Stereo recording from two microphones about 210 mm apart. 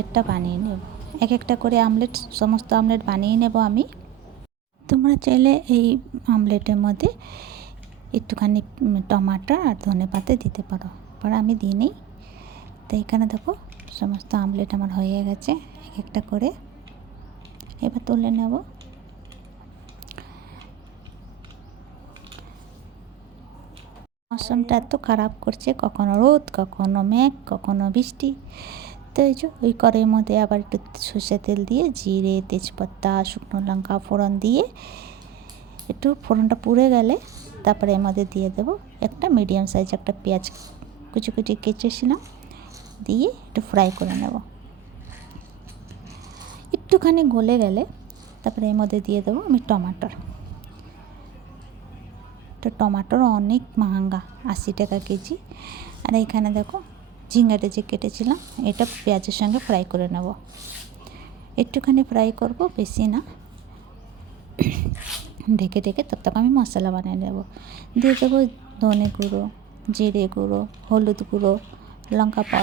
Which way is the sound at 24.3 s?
50° right (ahead or behind).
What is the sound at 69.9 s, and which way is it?
A woman's voice, 45° right (ahead or behind).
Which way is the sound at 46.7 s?
45° right (ahead or behind).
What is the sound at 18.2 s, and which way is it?
Speech, 45° right (ahead or behind).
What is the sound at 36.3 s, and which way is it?
A woman's voice, 50° right (ahead or behind).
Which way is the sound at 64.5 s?
40° right (ahead or behind).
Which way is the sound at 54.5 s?
50° right (ahead or behind).